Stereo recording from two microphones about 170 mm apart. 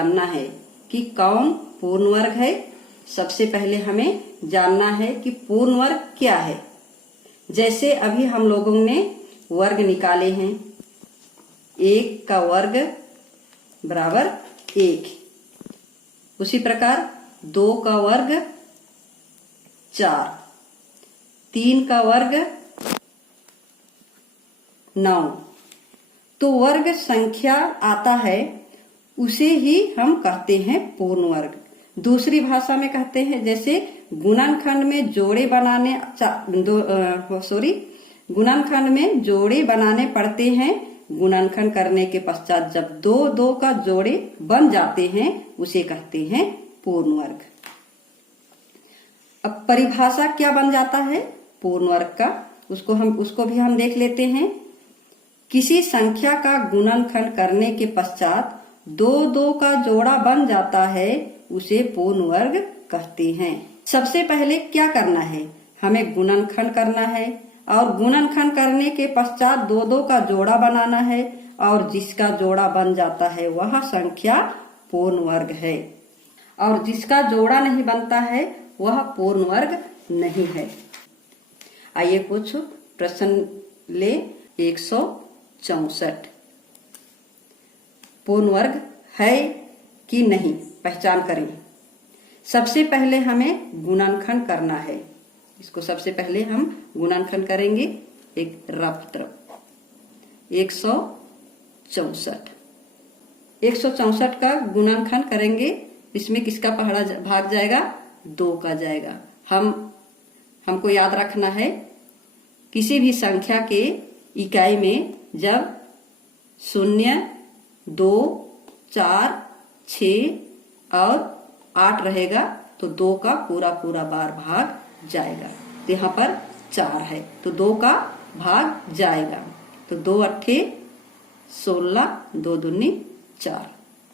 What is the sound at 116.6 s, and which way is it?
Speech, 45° left (ahead or behind).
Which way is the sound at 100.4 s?
55° left (ahead or behind).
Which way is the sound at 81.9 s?
60° left (ahead or behind).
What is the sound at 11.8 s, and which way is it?
Speech, 45° left (ahead or behind).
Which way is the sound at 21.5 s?
50° left (ahead or behind).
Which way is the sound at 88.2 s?
60° left (ahead or behind).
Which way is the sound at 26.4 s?
55° left (ahead or behind).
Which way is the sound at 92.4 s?
60° left (ahead or behind).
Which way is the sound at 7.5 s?
40° left (ahead or behind).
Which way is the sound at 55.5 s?
50° left (ahead or behind).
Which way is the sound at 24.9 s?
55° left (ahead or behind).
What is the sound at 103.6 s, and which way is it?
A woman's voice, 60° left (ahead or behind).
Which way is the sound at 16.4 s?
45° left (ahead or behind).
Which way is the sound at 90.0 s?
60° left (ahead or behind).